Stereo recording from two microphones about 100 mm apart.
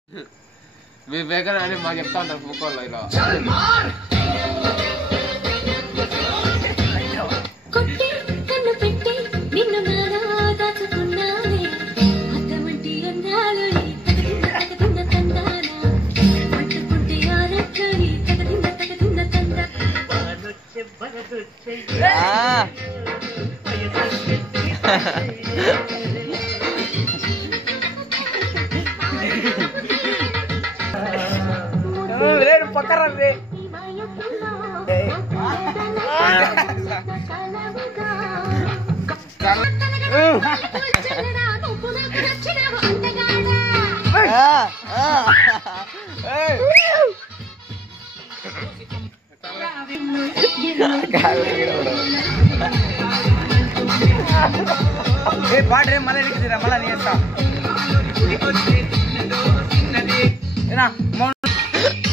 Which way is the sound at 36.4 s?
40° left (ahead or behind).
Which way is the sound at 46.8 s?
30° right (ahead or behind).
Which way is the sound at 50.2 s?
15° right (ahead or behind).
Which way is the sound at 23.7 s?
5° right (ahead or behind).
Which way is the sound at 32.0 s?
45° left (ahead or behind).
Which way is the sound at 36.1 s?
20° left (ahead or behind).